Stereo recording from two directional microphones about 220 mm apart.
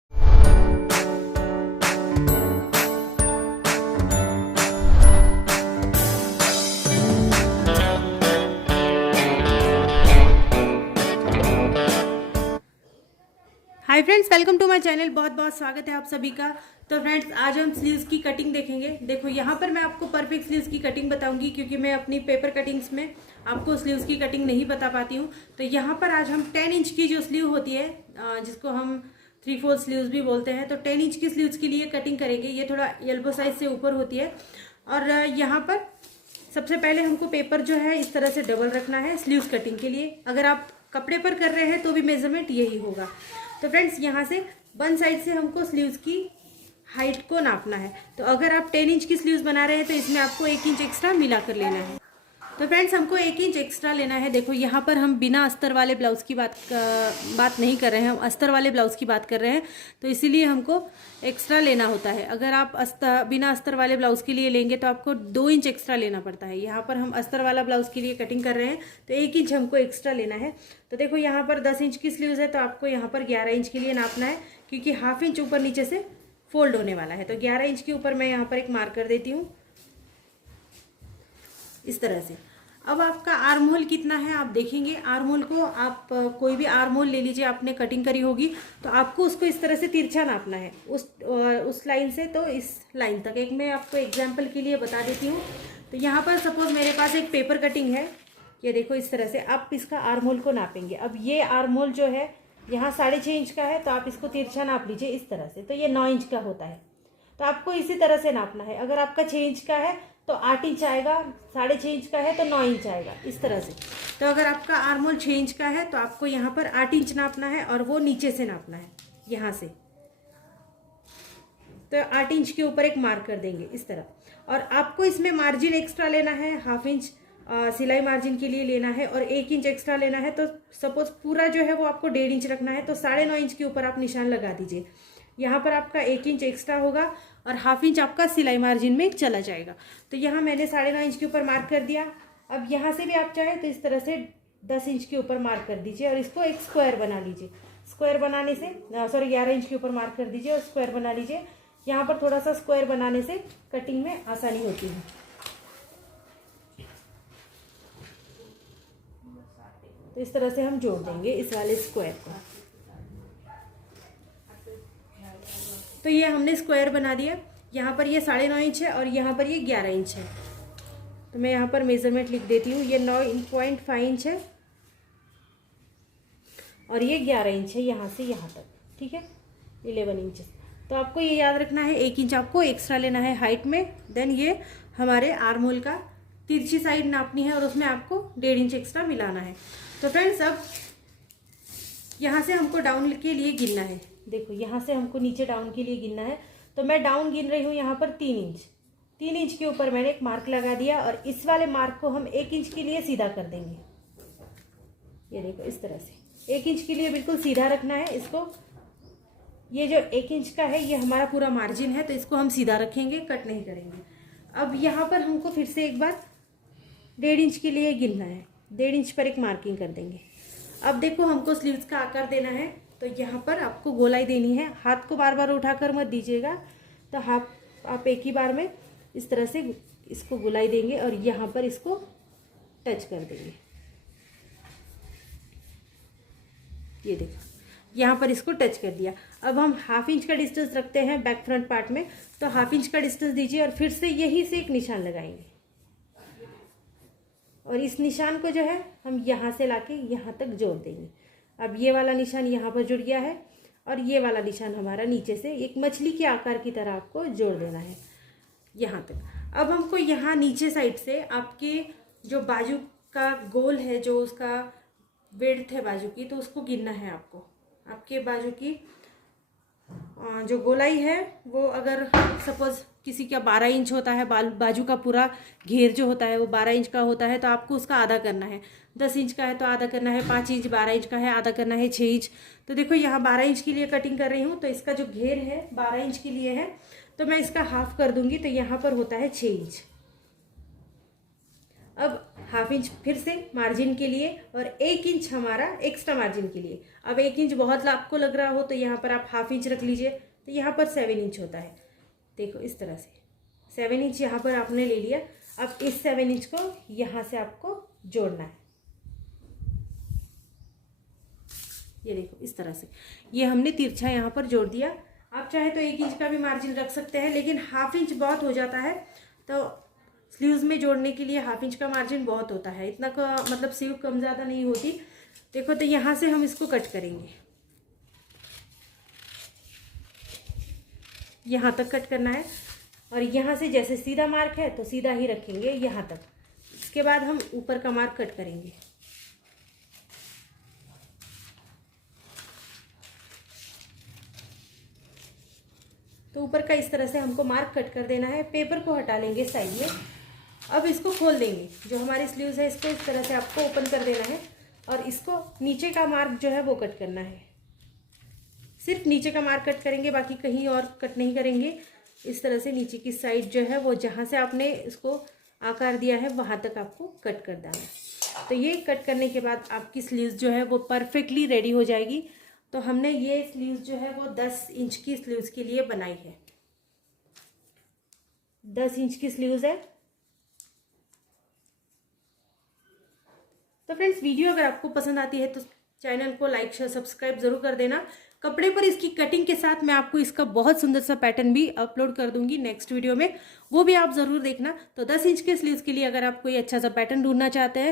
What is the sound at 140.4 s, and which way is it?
A woman's voice, 45° left (ahead or behind).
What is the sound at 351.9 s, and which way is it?
Speech, 50° left (ahead or behind).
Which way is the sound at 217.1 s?
40° left (ahead or behind).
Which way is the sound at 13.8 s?
50° left (ahead or behind).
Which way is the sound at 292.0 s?
45° left (ahead or behind).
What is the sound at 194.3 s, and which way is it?
A woman's voice, 30° left (ahead or behind).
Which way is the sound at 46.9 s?
50° left (ahead or behind).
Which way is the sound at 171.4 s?
45° left (ahead or behind).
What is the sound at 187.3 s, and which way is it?
A woman's voice, 50° left (ahead or behind).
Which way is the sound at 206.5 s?
40° left (ahead or behind).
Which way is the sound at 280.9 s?
50° left (ahead or behind).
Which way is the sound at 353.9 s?
45° left (ahead or behind).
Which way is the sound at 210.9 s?
40° left (ahead or behind).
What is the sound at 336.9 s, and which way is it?
A woman's voice, 45° left (ahead or behind).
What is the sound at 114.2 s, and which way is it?
A woman's voice, 50° left (ahead or behind).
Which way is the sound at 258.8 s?
50° left (ahead or behind).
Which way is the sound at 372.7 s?
50° left (ahead or behind).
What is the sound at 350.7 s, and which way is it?
A woman's voice, 50° left (ahead or behind).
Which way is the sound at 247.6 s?
35° left (ahead or behind).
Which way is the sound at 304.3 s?
50° left (ahead or behind).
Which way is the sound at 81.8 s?
50° left (ahead or behind).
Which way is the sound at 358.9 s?
45° left (ahead or behind).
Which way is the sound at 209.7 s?
30° left (ahead or behind).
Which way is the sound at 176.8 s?
40° left (ahead or behind).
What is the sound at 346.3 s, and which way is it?
A woman's voice, 50° left (ahead or behind).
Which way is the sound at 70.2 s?
45° left (ahead or behind).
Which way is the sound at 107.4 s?
30° left (ahead or behind).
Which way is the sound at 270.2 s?
50° left (ahead or behind).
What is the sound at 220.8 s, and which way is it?
A woman's voice, 50° left (ahead or behind).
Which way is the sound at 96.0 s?
50° left (ahead or behind).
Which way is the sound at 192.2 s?
55° left (ahead or behind).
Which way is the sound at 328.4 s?
10° left (ahead or behind).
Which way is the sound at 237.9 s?
50° left (ahead or behind).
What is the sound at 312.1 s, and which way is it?
A woman's voice, 50° left (ahead or behind).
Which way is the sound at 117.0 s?
50° left (ahead or behind).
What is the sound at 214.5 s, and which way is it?
A woman's voice, 50° left (ahead or behind).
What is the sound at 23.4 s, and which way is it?
A woman's voice, 50° left (ahead or behind).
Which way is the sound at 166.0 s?
50° left (ahead or behind).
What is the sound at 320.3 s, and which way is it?
A woman's voice, 50° left (ahead or behind).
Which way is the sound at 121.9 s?
45° left (ahead or behind).